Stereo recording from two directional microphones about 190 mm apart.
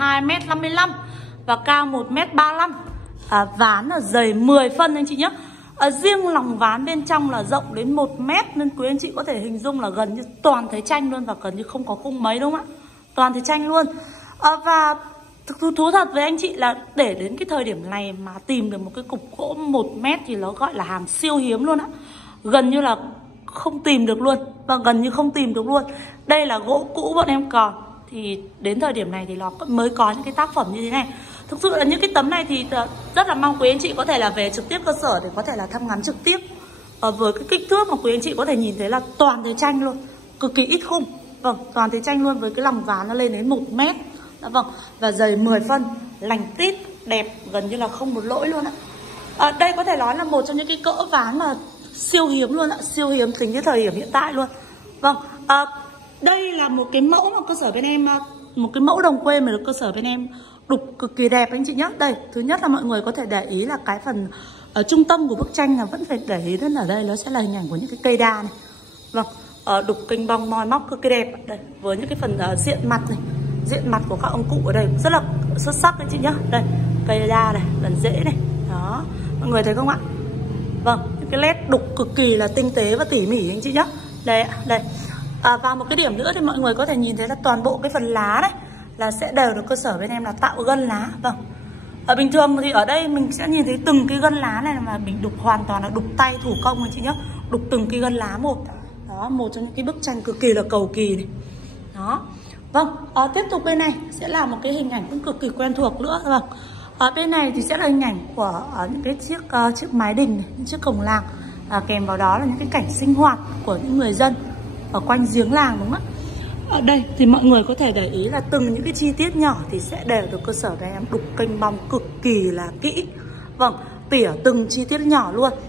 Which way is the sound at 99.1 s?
25° right (ahead or behind).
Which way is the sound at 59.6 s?
35° right (ahead or behind).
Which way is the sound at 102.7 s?
25° right (ahead or behind).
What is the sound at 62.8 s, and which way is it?
A woman's voice, 20° right (ahead or behind).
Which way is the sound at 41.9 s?
15° right (ahead or behind).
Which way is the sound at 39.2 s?
25° right (ahead or behind).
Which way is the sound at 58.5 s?
25° right (ahead or behind).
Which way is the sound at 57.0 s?
50° right (ahead or behind).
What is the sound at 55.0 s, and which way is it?
Mantra, 15° right (ahead or behind).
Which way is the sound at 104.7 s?
25° right (ahead or behind).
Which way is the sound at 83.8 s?
10° right (ahead or behind).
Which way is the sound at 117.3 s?
40° right (ahead or behind).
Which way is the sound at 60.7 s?
20° right (ahead or behind).